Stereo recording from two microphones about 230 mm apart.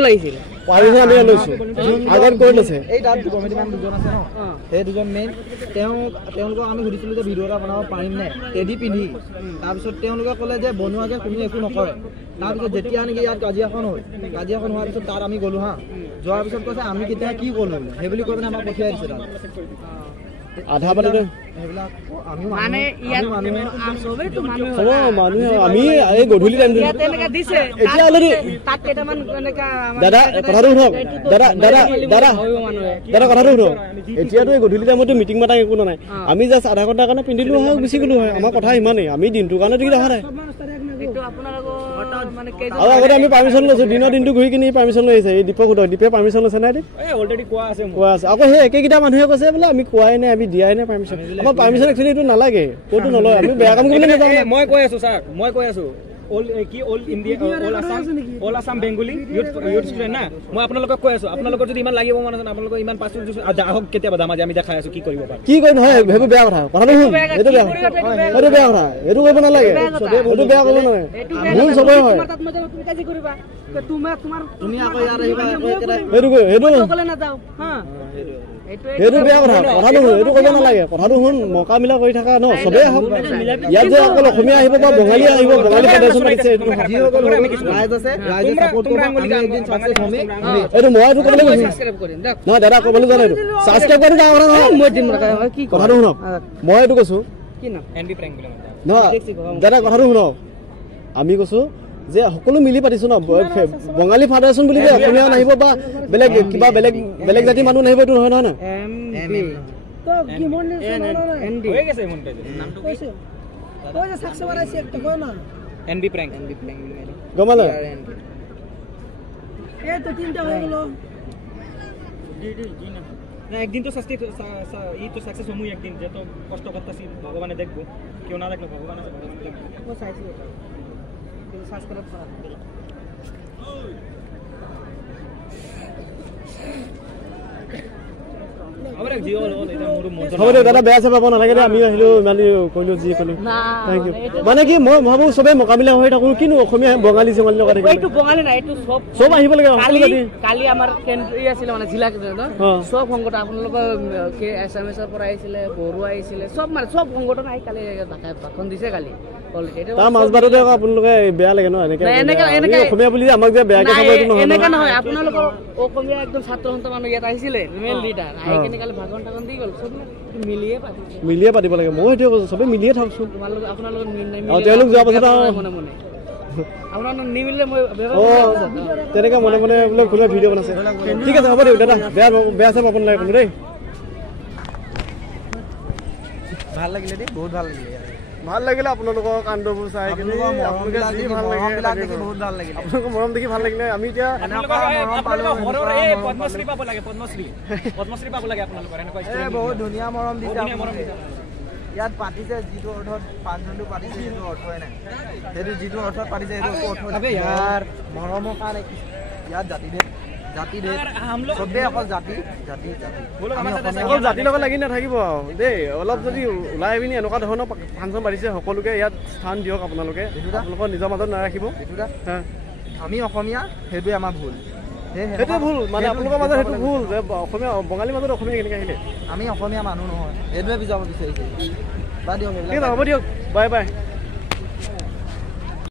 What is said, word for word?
লাগিছিল পাৰহি আমি লৈছো আগত কোন আছে এই দাদ কমিটি মান দুজন আছে ন এই দুজন মেইন তেও তেওঁলোকক আমি সুধিছিলো যে ভিডিও এটা বনাব পাৰিম নে টেডি পিন্ধি তাৰ পিছত তেওঁলোকে ক'লে যে বনোৱাকে কোনো একো নকৰে তাৰ পিছত যেতিয়া নেকি ইয়াত কাজিয়াখন হ'ল কাজিয়াখন হোৱাৰ পিছত তাৰ আমি গলো হা যোৱাৰ পিছত কৈছে আমি কেতিয়া কি ক'লো সেই বুলি কৈ আমাক পঠিয়াই দিছে তাত আধা বাটতে মানে ইয়াত সবে তো মানুহ আমি এই গধুলি টাইম ইয়াতে এনেকা দিছে এতিয়া অলৰেডি তাত কেটামান এনেকা দাদা কথাটো শুনক দাদা দাদা দাদা দাদা কথাটো শুনক এতিয়াতো এই গধুলি টাইমতে মিটিং মাতা একো নাই আমি জাস্ট আধা ঘণ্টা কাৰণে পিন্ধিলো হয় গুছি গলো হয় আমাৰ কথা ইমানেই আমি দিনটো কাৰণে ঠিক দেখা নাই এটো আপোনালোকৰ মানে কেই আৰু আগতে আমি পাৰমিশন লৈছো দিনৰ দিনটো ঘূৰি কিনি পাৰমিশন লৈ আহিছে এই দীপক উদয় দীপে পাৰমিশন লৈছে নাই এই অলৰেডি কোৱা আছে কোৱা আছে আকৌ সেই একেকিটা মানুহে কৈছে বোলে আমি কোৱাই নাই আমি দিয়াই নাই পাৰমিশন আমাৰ পাৰমিশন একচুয়ালি এটো নালাগে কোটো নলয় আমি বেয়া কাম কৰিবলৈ নাযাওঁ মই কৈ আছো স্যাৰ মই কৈ আছো অল কি all India all Assam all Assam Bengali youth youth student না মই আপোনালোকক কৈ আছো আপোনালোকৰ যদি ইমান লাগিব মন আছে আপোনালোকৰ ইমান পাঁচ আহক কেতিয়াবা দাম আজি আমি দেখাই আছো কি কৰিব পাৰি কি কৰিম হয় হেবু বেয়া কথা কথাটো শুন এটো বেয়া এটো বেয়া কথা এটো কৰিব নালাগে এটো বেয়া কৰিব নালাগে ভুল সবই হয় তোমাৰ তাত মজা তুমি কাজি কৰিবা তুমি তোমাৰ তুমি আকৌ ইয়াৰ আহিবা এটো এটো কলে না যাও হা এটো বেয়া কথা কথাটো শুন এটো কৰিব নালাগে কথাটো শুন মকা মিলা কৰি থাকা ন সবে হক ইয়াত যে অকল অসমীয়া আহিব বা বঙালী আহিব বঙালী প্ৰদেশত আছে জি হকল আমি কিছু ৰাইজ আছে ৰাইজে সাপোৰ্ট কৰিব আমি একদিন সাকসেস হমি এটো মই এটো ক'বলৈ কৈছো সাবস্ক্ৰাইব কৰিম না দাদা ক'বলৈ জানো এটো সাবস্ক্ৰাইব কৰি যাও কথা নহয় মই দিম কি কথাটো শুনক মই এটো কৈছো কি নাম এনবি প্ৰেংক বুলি না দাদা কথাটো শুনক আমি কৈছো যে সকলো মিলি পাতিছো ন বঙালী ফেডাৰেশন বুলি যে অসমীয়া নাহিব বা বেলেগ কিবা বেলেগ বেলেগ জাতি মানুহ নাহিব এটো নহয় না এমপি তো কি মনে এনডি হৈ গৈছে মন পাইছে নামটো কৈছে ওই যে সাকসেস বানাইছে একটা কই না এনবি প্র্যাঙ্ক এনবি প্র্যাঙ্ক গমালা এই তো তিনটা হয়ে গেল জি জি জি না না একদিন তো সাকসেস ই তো সাকসেস হমু একদিন যে তো কষ্ট করতেছি ভগবানে দেখবো কেউ না দেখলে ভগবান আছে ভগবান দেখবো ও চাইছি কিন্তু সাবস্ক্রাইব করা আবার এক জিও হল এটা মোর মন হবে দাদা বেয়া চাপ পাব নালাগে আমি আহিলো মানে কইলো জি কইলো থ্যাংক ইউ মানে কি মই ভাবো সবে মোকাবিলা হৈ থাকো কিনো অসমীয়া বঙালী সমাজ লগত এইটো বঙালী না এইটো সব সব আহিব লাগে কালি কালি আমাৰ কেন্দ্ৰীয় আছিল মানে জিলা কেন্দ্ৰ সব সংগঠন আপোনালোক কে এসএমএস ৰ পৰা আহিছিল বড়ো আহিছিল সব মানে সব সংগঠন আহি কালি ঢাকাই ভাষণ দিছে কালি অলৰেডি তা মাজবাৰতে আপোনালোক বেয়া লাগে ন এনেকে এনেকে অসমীয়া বুলি আমাক যে বেয়াকে খাব এইটো নহয় এনেকে নহয় আপোনালোক অসমীয়া একদম ছাত্ৰ সন্ত মানুহ ইয়াত আহিছিল মেল লিডাৰ আহি কেনে কালি ভাগন ঠাগন দি গল সব মিলিয়ে পাতিছে মিলিয়ে পাতিব লাগে মই এটো কৈছো সবে মিলিয়ে থাকছো তোমালোক আপোনালোক মিল নাই আৰু তেওঁলোক যোৱা পাছত মনে মনে আপোনালোক নিমিলে মই তেনেকা মনে মনে বোলে খুলে ভিডিও বনাছে ঠিক আছে হ'ব দিও দাদা বেয়া বেয়া চাপ আপোন নাই কোনো দেই ভাল লাগিলে দেই বহুত ভাল লাগিলে ভাল লাগিলে আপোনালোকৰ কাণ্ডবোৰ চাই কিনে আপোনালোকে যি ভাল লাগে দেখি বহুত ভাল লাগিলে আপোনালোকৰ মৰম দেখি ভাল লাগিলে আমি এতিয়া আপোনালোকৰ ঘৰৰ এই পদ্মশ্ৰী পাব লাগে পদ্মশ্ৰী পদ্মশ্ৰী পাব লাগে আপোনালোকৰ এনেকৈ এই বহুত ধুনীয়া মৰম দিছে আপোনালোকে ইয়াত পাতিছে যিটো অৰ্থত পাঁচজনটো পাতিছে সেইটো অৰ্থই নাই সেইটো যিটো অৰ্থত পাতিছে সেইটো অৰ্থ নাই ইয়াৰ মৰমৰ কাৰণে ইয়াত জাতি ভেদ জাতি ভেদ সবে অকল জাতি জাতি জাতি অকল জাতিৰ লগত লাগি নাথাকিব দেই অলপ যদি ওলাই আহিবি এনেকুৱা ধৰণৰ ফাংচন পাতিছে সকলোকে ইয়াত স্থান দিয়ক আপোনালোকে আপোনালোকৰ নিজৰ মাজত নাৰাখিব আমি অসমীয়া সেইটোৱে আমাৰ ভুল সেইটো ভুল মানে আপোনালোকৰ মাজত সেইটো ভুল যে অসমীয়া বঙালী মাজত অসমীয়া কেনেকৈ আহিলে আমি অসমীয়া মানুহ নহয় সেইটোৱে বুজাব বিচাৰিছোঁ বা দিয়ক হ'ব দিয়ক বাই বাই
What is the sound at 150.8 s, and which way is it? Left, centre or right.
Speech, right.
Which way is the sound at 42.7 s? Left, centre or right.
Right.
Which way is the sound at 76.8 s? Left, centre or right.
Centre.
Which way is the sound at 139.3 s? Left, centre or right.
Right.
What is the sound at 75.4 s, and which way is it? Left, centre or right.
Speech, right.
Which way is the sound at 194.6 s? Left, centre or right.
Right.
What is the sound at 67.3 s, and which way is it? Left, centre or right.
A man's voice, right.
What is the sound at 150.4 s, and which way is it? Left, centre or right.
Speech, right.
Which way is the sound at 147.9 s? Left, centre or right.
Right.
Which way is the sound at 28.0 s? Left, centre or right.
Right.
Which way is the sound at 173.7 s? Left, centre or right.
Right.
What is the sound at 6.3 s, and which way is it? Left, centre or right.
Speech, right.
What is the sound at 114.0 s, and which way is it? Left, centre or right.
A man's voice, right.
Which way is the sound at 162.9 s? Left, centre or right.
Right.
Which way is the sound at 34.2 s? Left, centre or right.
Right.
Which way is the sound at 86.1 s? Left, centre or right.
Right.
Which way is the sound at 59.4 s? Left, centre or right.
Centre.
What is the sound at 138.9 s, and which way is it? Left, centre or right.
Chatter, right.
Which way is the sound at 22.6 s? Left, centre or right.
Centre.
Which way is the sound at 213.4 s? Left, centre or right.
Centre.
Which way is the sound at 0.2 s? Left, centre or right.
Right.